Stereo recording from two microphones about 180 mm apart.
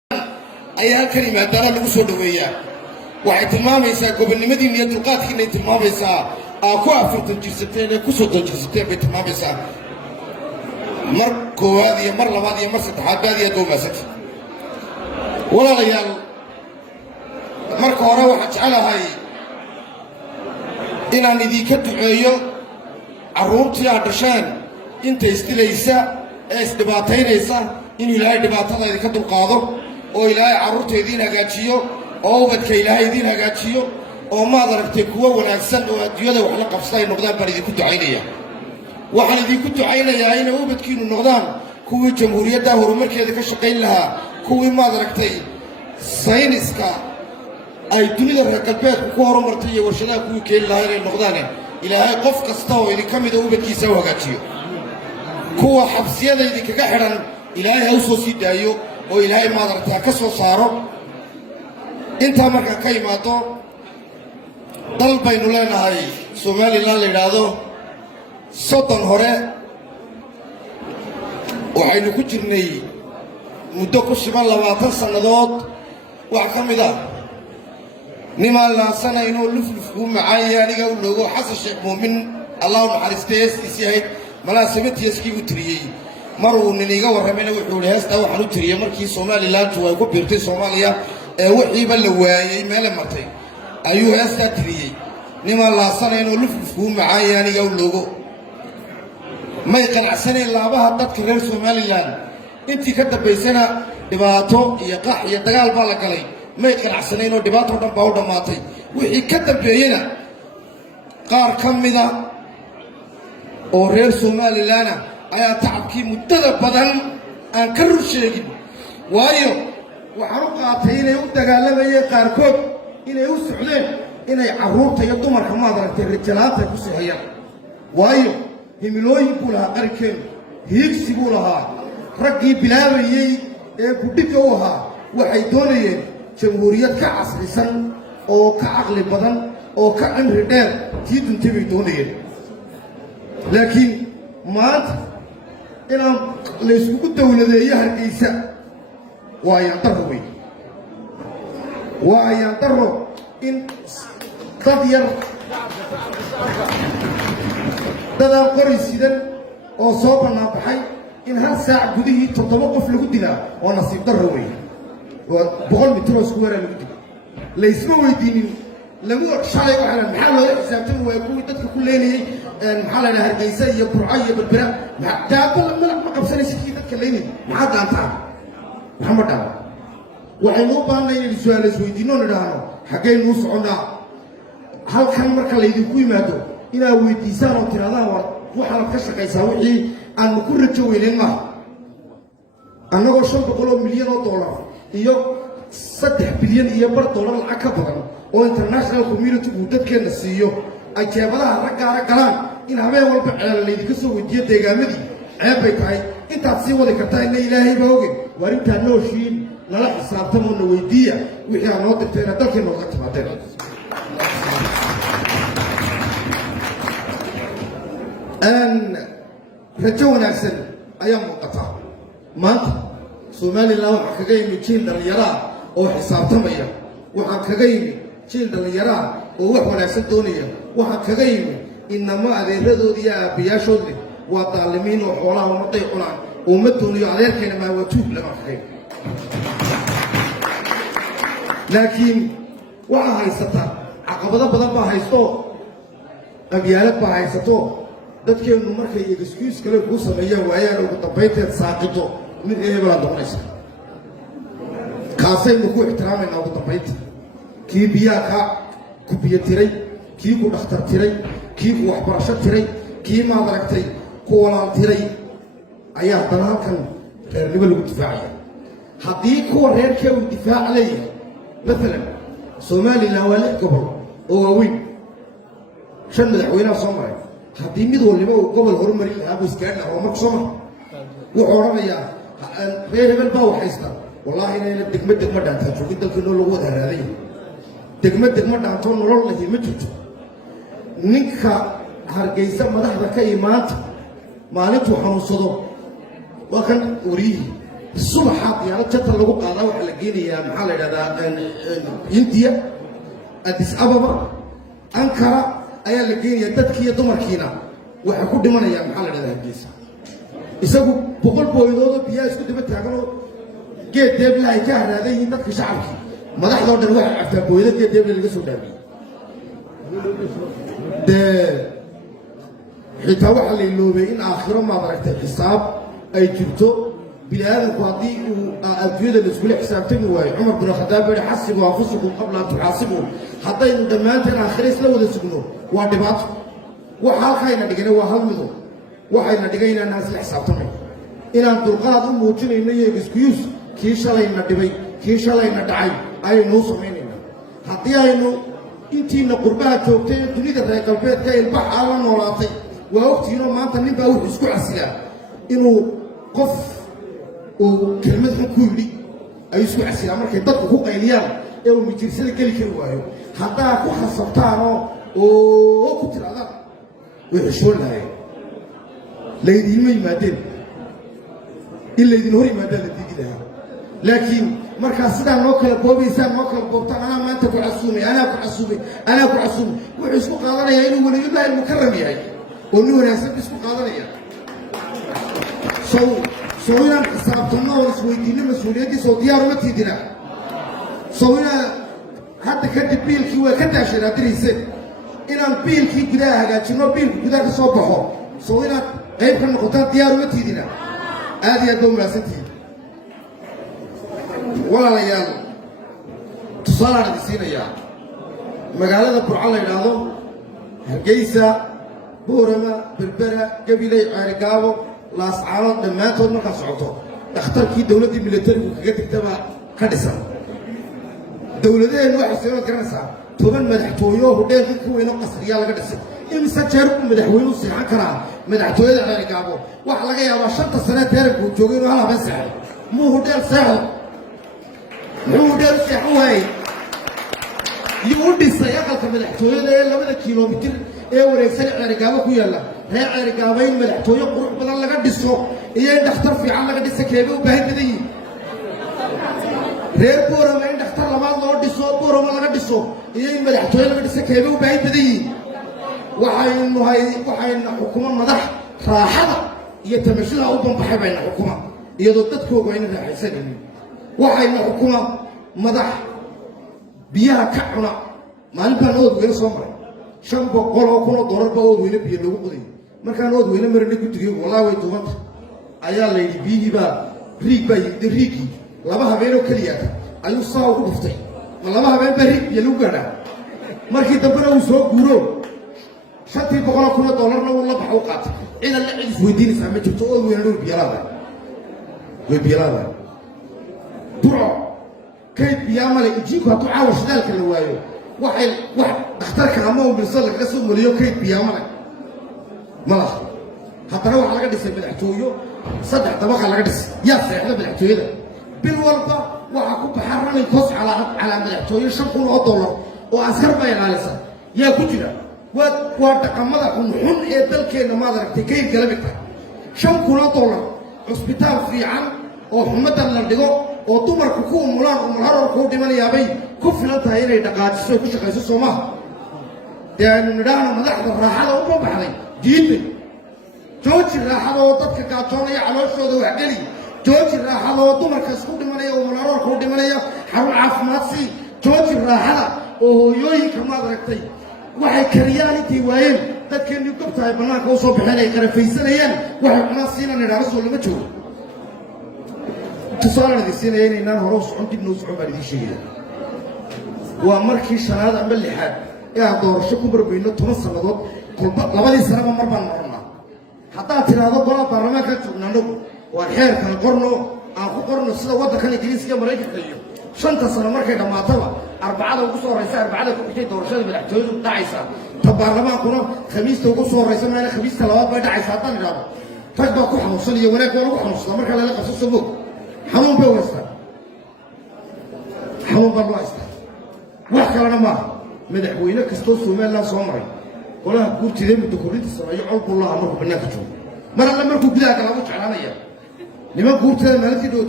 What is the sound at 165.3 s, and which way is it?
A man's voice, 65° left (ahead or behind).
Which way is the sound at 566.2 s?
60° left (ahead or behind).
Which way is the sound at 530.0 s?
60° left (ahead or behind).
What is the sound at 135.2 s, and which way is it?
Speech, 60° left (ahead or behind).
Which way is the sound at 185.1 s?
60° left (ahead or behind).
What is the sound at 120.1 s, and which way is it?
A woman's voice, 65° left (ahead or behind).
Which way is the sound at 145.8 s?
60° left (ahead or behind).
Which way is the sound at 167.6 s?
65° left (ahead or behind).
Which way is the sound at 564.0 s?
60° left (ahead or behind).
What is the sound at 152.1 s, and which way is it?
A man's voice, 60° left (ahead or behind).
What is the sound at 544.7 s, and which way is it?
A man's voice, 60° left (ahead or behind).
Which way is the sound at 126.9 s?
65° left (ahead or behind).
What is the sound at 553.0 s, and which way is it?
A man's voice, 55° left (ahead or behind).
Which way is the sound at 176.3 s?
60° left (ahead or behind).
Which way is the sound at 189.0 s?
60° left (ahead or behind).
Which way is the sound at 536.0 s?
55° left (ahead or behind).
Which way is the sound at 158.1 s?
60° left (ahead or behind).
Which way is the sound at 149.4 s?
60° left (ahead or behind).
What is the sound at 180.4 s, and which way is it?
A man's voice, 60° left (ahead or behind).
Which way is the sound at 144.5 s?
55° left (ahead or behind).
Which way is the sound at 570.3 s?
60° left (ahead or behind).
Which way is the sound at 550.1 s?
55° left (ahead or behind).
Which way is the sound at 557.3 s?
60° left (ahead or behind).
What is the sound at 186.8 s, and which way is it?
A man's voice, 60° left (ahead or behind).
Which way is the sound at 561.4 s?
60° left (ahead or behind).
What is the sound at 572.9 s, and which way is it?
A man's voice, 10° right (ahead or behind).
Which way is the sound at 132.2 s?
65° left (ahead or behind).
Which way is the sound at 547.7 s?
55° left (ahead or behind).